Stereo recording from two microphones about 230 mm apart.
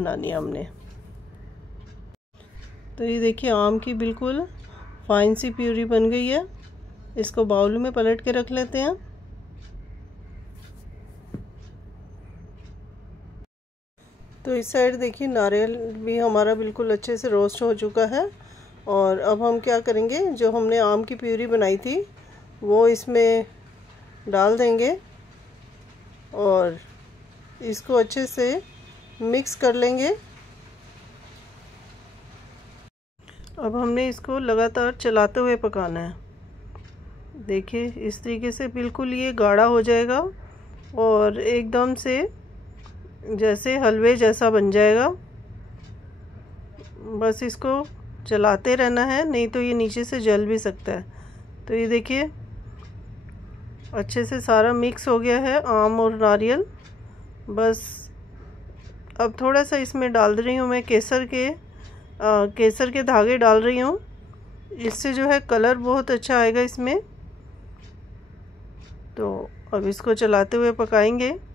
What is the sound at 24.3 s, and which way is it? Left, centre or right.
A woman's voice, centre.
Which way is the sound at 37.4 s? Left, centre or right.
Left.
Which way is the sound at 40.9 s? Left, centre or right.
Centre.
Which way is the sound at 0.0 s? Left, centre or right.
Centre.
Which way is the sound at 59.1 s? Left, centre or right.
Centre.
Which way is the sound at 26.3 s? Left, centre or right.
Centre.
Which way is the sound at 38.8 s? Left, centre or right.
Centre.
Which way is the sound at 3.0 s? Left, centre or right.
Centre.